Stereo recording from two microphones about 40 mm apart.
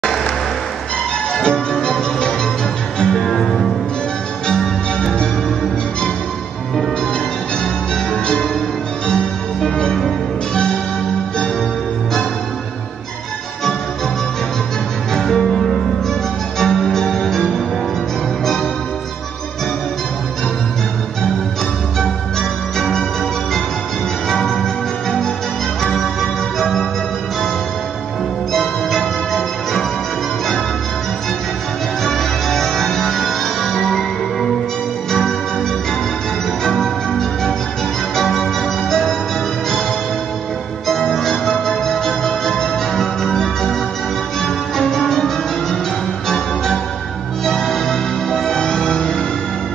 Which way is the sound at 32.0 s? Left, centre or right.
Centre.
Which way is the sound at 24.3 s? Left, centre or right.
Centre.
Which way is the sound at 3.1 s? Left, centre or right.
Centre.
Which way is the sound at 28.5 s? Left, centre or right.
Centre.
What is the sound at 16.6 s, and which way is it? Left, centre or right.
Music, centre.